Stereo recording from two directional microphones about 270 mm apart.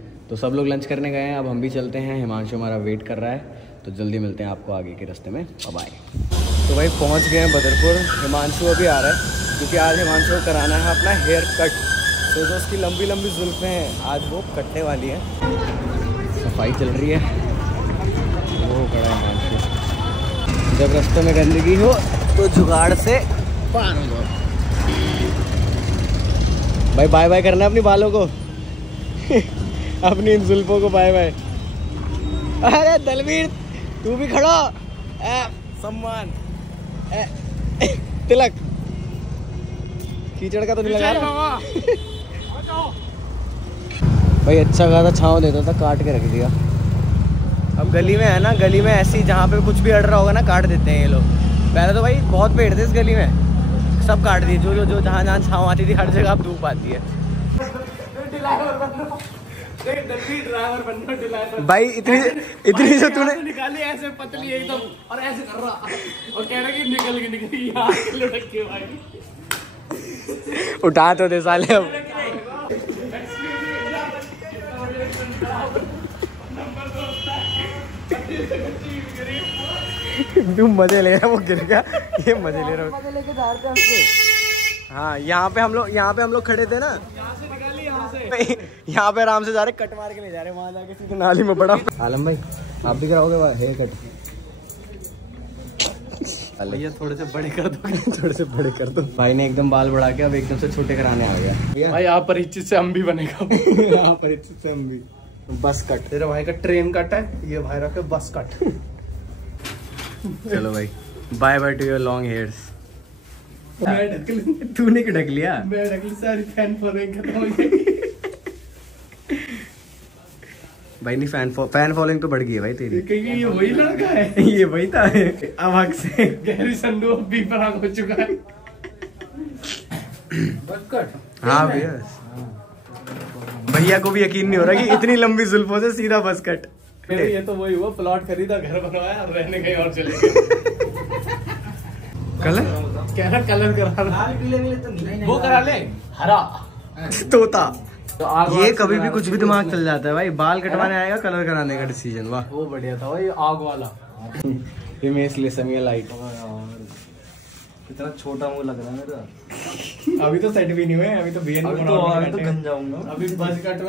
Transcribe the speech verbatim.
तो सब लोग लंच करने गए हैं, अब हम भी चलते हैं। हिमांशु हमारा वेट कर रहा है, तो जल्दी मिलते हैं आपको आगे के रास्ते में। बाय। तो भाई पहुंच गए हैं बदरपुर। हिमांशु अभी आ रहा है क्योंकि आज हिमांशु को कराना है अपना हेयर कट। तो जो उसकी लंबी लंबी जुल्फें हैं आज वो कटने वाली है। सफाई चल रही है, वो खड़ा है हिमांशु। जब रास्ते में गंदगी हो तो जुगाड़ से पार हो जाओ। भाई बाय बाय करना है अपनी बालों को अपनी इन जुल्फों को बाय बाय। अरे दलवीर तू भी खड़ा, ए, सम्मान ए, ए, तिलक कीचड़ का तो नहीं लगा भाई। अच्छा खासा छाँव देता था, काट के रख दिया। अब गली में है ना, गली में ऐसी जहाँ पे कुछ भी अड़ रहा होगा ना काट देते हैं ये लोग। पहले तो भाई बहुत पेड़ थे इस गली में, सब काट दिए। जो जो जो जहाँ जहाँ छाँव आती थी हर जगह अब धूप आती है। भाई इतनी इतनी जो तूने निकाली ऐसे पतली एकदम और ऐसे कर रहा और कह रहा कि निकल के निकली यहाँ के लटक के भाई। उठा तो दे साले अब। तू मजे ले रहा, वो गिर गया, ये मजे ले रहा। मजे लेके जा रहे थे। हाँ यहाँ पे हम लोग यहाँ पे हम लोग खड़े थे ना, यहाँ से निकाली, यहाँ से यहाँ पे आराम से जा रहे, कट मार के ले जा रहे, वहाँ जाके सीधे नाली में पड़ा। आलम भाई आप भी कराओगे हेयर कट? भैया थोड़े से बड़े कर दो थोड़े से बड़े कर दो। भाई ने एकदम बाल बढ़ा के अब एकदम से छोटे कराने आ गया। भाई आप परिचित से हम भी बनेगा। हाँ परिचित से हम भी। बस कट तेरे भाई का ट्रेन कट है, ये भाई रखे बस कट। चलो भाई bye by two your long hairs. तूने क्यों ढक लिया? मैं ढक ली, सारी फैन फॉलोइंग खत्म हो गई। भाई नहीं फैन फैन फॉलोइंग तो बढ़ गई है भाई तेरी। ये वही लड़का है, ये वही था। अब हक से गहरी संडू भी पराग हो चुका है। बस कट। हाँ भैया, भैया को भी यकीन नहीं हो रहा कि इतनी लंबी जुल्फों से सीधा बस कट। ये तो वही हुआ, प्लॉट खरीदा, घर बनवाया, रहने कहीं और चले गए। कलर कह रहा कलर करा रहा, वो करा ले हरा तोता। तो ये कभी भी कुछ भी दिमाग चल जाता है भाई। बाल कटवाने आएगा, कलर कराने का डिसीजन। वाह वो बढ़िया था भाई, आग वाला। ये मैं इसलिए समिया लाइट। कितना छोटा मुंह लग रहा है मेरा। अभी तो सेट भी नहीं हुए, अभी तो बेन तो गंजाऊंगा, अभी बस कट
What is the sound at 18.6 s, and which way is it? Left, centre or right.
Vehicle, centre.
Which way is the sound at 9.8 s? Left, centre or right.
Centre.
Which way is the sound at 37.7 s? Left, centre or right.
Centre.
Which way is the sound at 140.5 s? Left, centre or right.
Centre.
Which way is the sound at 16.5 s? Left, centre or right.
Centre.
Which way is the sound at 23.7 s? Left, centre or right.
Centre.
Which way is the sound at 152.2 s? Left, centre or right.
Centre.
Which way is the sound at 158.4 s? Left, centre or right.
Centre.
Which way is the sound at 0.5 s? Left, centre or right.
Centre.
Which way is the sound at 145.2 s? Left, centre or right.
Left.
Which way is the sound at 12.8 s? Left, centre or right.
Centre.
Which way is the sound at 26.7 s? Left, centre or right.
Centre.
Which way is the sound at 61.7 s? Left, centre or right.
Centre.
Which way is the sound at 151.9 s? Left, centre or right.
Left.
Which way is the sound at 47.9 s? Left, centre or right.
Centre.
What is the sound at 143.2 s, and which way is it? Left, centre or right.
Speech, left.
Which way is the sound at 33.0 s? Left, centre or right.
Centre.